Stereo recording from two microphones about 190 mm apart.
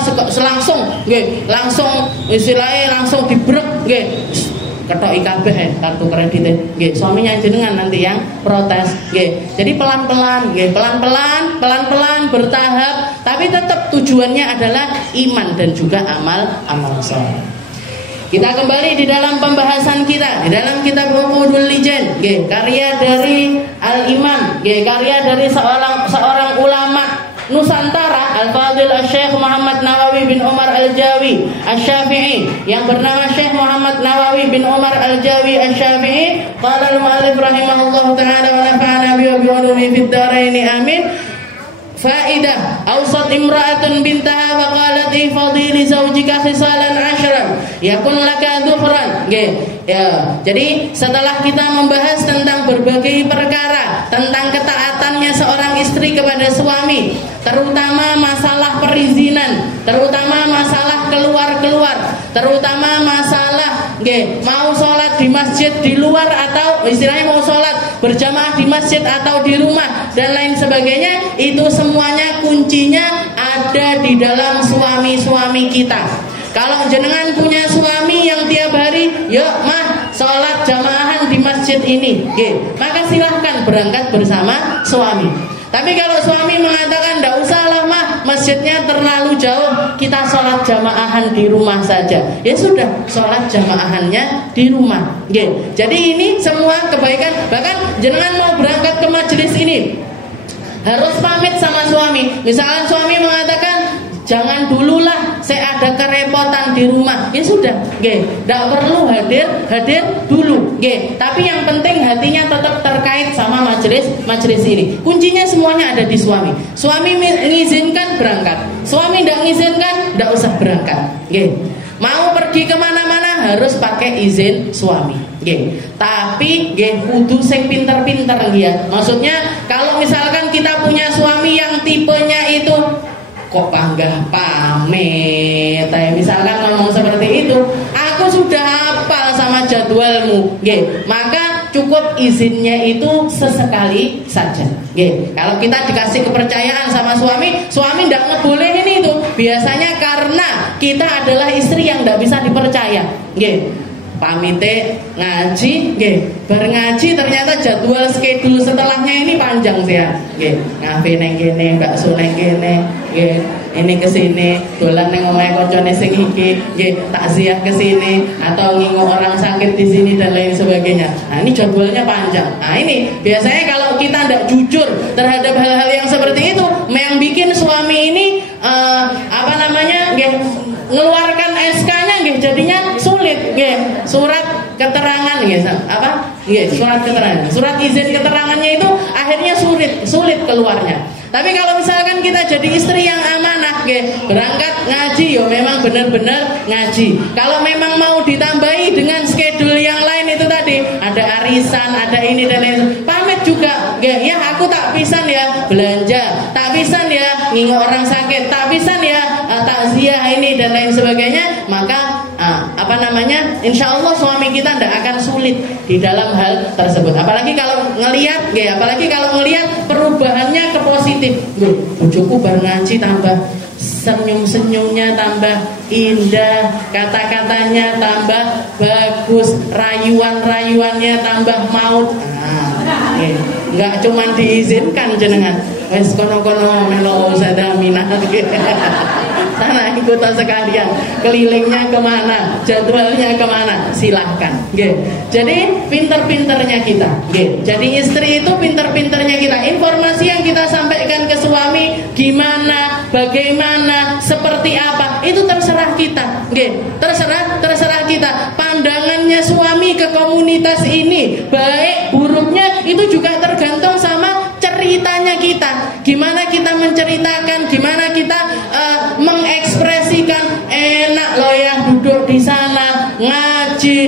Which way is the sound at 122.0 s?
45° right (ahead or behind).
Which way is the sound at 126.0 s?
45° right (ahead or behind).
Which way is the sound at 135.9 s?
45° right (ahead or behind).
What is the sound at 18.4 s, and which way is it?
A woman's voice, 45° right (ahead or behind).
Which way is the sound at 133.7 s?
50° right (ahead or behind).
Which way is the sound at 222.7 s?
45° right (ahead or behind).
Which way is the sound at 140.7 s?
45° right (ahead or behind).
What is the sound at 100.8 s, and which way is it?
A woman's voice, 45° right (ahead or behind).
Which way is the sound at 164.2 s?
50° right (ahead or behind).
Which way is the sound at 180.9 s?
45° right (ahead or behind).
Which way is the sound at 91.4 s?
40° right (ahead or behind).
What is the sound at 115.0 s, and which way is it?
A woman's voice, 45° right (ahead or behind).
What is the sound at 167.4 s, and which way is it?
Speech, 50° right (ahead or behind).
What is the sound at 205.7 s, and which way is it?
A woman's voice, 45° right (ahead or behind).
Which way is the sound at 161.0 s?
50° right (ahead or behind).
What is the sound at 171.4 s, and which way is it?
Speech, 45° right (ahead or behind).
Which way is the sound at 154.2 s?
50° right (ahead or behind).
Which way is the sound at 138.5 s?
45° right (ahead or behind).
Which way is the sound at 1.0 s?
45° right (ahead or behind).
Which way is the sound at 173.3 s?
45° right (ahead or behind).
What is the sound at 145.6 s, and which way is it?
A woman's voice, 45° right (ahead or behind).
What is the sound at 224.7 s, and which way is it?
A woman's voice, 45° right (ahead or behind).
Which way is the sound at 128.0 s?
45° right (ahead or behind).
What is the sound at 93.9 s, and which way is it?
A woman's voice, 45° right (ahead or behind).